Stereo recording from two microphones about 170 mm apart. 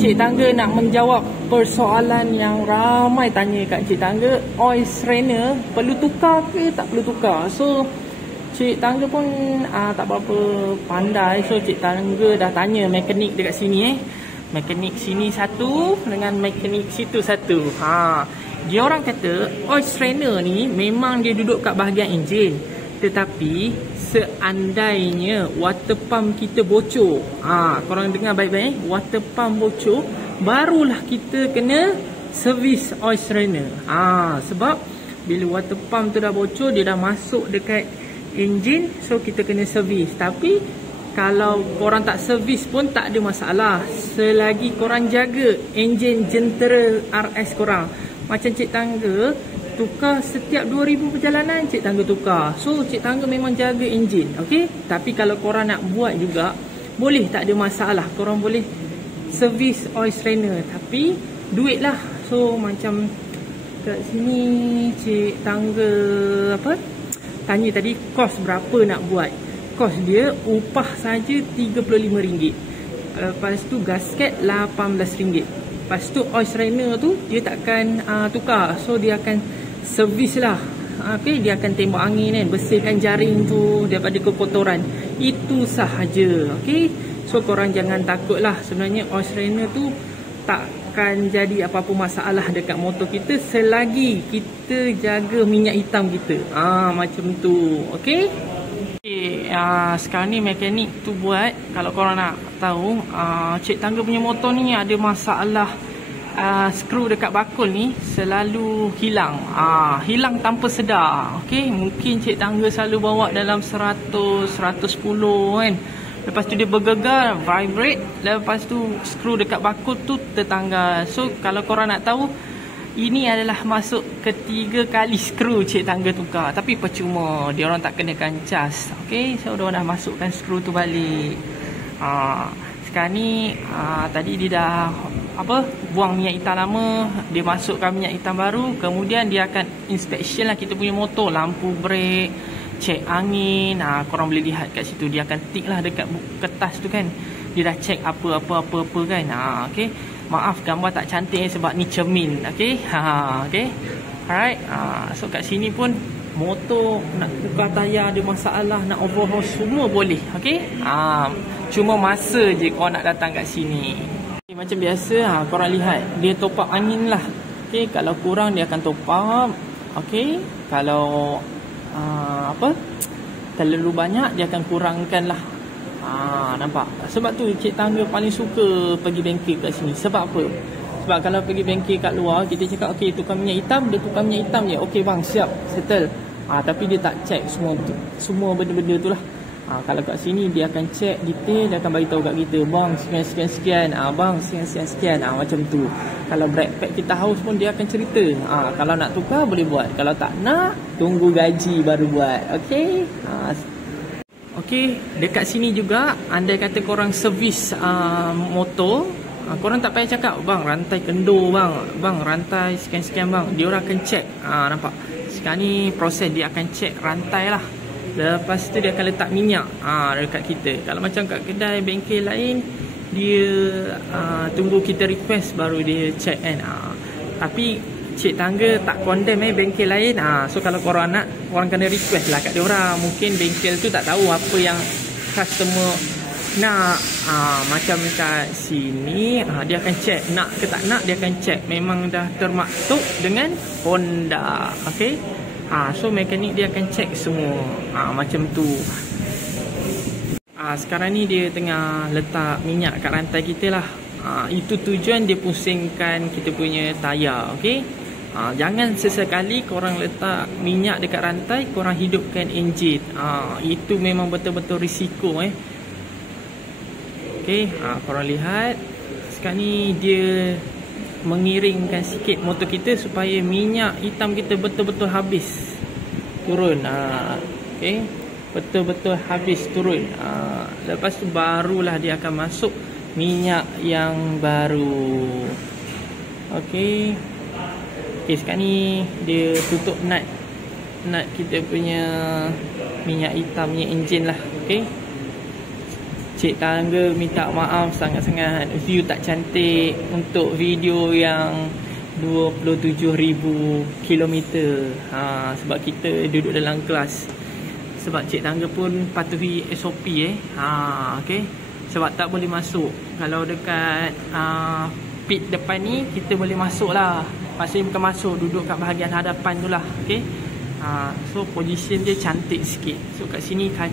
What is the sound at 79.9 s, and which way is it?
Speech, centre (ahead or behind).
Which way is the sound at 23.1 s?
Centre (ahead or behind).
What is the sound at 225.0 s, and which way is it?
A man's voice, 10° left (ahead or behind).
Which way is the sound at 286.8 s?
20° left (ahead or behind).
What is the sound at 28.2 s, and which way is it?
Speech, 10° left (ahead or behind).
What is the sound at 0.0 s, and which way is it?
A woman's voice, centre (ahead or behind).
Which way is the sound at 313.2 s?
5° left (ahead or behind).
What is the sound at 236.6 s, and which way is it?
Speech, 10° left (ahead or behind).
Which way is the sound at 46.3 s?
10° left (ahead or behind).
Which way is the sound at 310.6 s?
Centre (ahead or behind).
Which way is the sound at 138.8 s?
5° left (ahead or behind).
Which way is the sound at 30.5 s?
Centre (ahead or behind).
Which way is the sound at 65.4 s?
Centre (ahead or behind).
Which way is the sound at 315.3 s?
Centre (ahead or behind).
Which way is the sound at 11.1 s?
10° left (ahead or behind).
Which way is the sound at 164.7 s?
5° left (ahead or behind).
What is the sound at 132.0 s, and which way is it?
A woman's voice, centre (ahead or behind).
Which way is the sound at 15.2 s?
5° left (ahead or behind).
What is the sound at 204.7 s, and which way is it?
Speech, 15° left (ahead or behind).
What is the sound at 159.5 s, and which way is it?
A woman's voice, centre (ahead or behind).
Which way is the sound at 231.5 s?
10° left (ahead or behind).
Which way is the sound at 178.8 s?
Centre (ahead or behind).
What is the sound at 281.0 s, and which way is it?
Speech, 5° left (ahead or behind).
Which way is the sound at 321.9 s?
5° left (ahead or behind).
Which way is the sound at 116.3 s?
5° left (ahead or behind).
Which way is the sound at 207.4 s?
30° left (ahead or behind).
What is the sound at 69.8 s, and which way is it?
A woman's voice, 10° left (ahead or behind).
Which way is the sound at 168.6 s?
5° left (ahead or behind).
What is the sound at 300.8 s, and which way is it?
Speech, 5° left (ahead or behind).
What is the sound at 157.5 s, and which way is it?
Speech, 50° right (ahead or behind).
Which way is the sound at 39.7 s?
5° left (ahead or behind).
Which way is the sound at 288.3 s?
5° left (ahead or behind).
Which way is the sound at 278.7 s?
5° left (ahead or behind).